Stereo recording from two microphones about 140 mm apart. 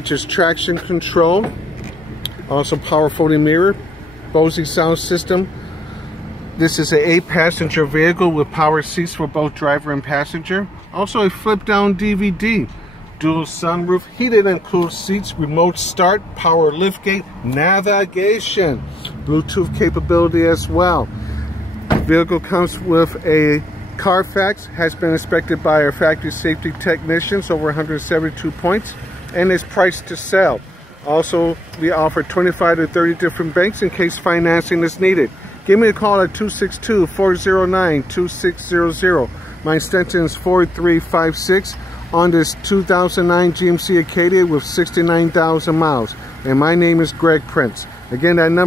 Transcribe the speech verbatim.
which is traction control, also power folding mirror, Bose sound system. This is an eight passenger vehicle with power seats for both driver and passenger. Also a flip down D V D, dual sunroof, heated and cooled seats, remote start, power liftgate, navigation, Bluetooth capability as well. The vehicle comes with a Carfax, has been inspected by our factory safety technicians, over one hundred seventy-two points, and is priced to sell. Also, we offer twenty-five to thirty different banks in case financing is needed. Give me a call at two six two, four zero nine, two six zero zero. My extension is four three five six on this two thousand nine G M C Acadia with sixty-nine thousand miles. And my name is Greg Prince. Again, that number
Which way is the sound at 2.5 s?
30° left (ahead or behind).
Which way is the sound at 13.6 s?
20° left (ahead or behind).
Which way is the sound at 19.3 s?
30° left (ahead or behind).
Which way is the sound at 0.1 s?
40° left (ahead or behind).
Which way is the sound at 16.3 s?
55° left (ahead or behind).